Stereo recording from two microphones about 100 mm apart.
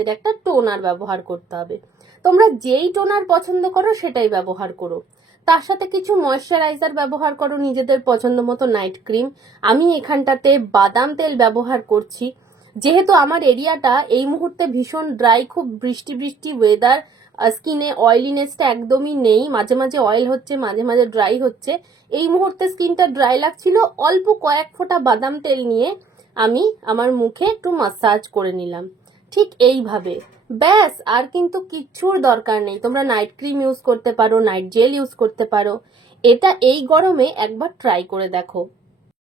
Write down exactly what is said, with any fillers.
একটা টোনার ব্যবহার করতে হবে। তোমরা যেই টোনার পছন্দ করো সেটাই ব্যবহার করো। তার সাথে কিছু ময়শ্চারাইজার ব্যবহার করো, নিজেদের পছন্দ মতো নাইট ক্রিম। আমি এখানটাতে বাদাম তেল ব্যবহার করছি, যেহেতু আমার এরিয়াটা এই মুহূর্তে ভীষণ ড্রাই, খুব বৃষ্টি বৃষ্টি ওয়েদার, স্কিনে অয়েলিনেসটা একদমই নেই, মাঝে মাঝে অয়েল হচ্ছে, মাঝে মাঝে ড্রাই হচ্ছে। এই মুহূর্তে স্কিনটা ড্রাই লাগছিল, অল্প কয়েক ফোঁটা বাদাম তেল নিয়ে আমি আমার মুখে একটু মাসাজ করে নিলাম, ঠিক এইভাবে, ব্যাস। আর কিন্তু কিচ্ছুর দরকার নেই। তোমরা নাইট ক্রিম ইউজ করতে পারো, নাইট জেল ইউজ করতে পারো। এটা এই গরমে একবার ট্রাই করে দেখো।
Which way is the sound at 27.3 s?
45° right (ahead or behind).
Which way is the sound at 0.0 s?
40° right (ahead or behind).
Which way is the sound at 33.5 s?
30° right (ahead or behind).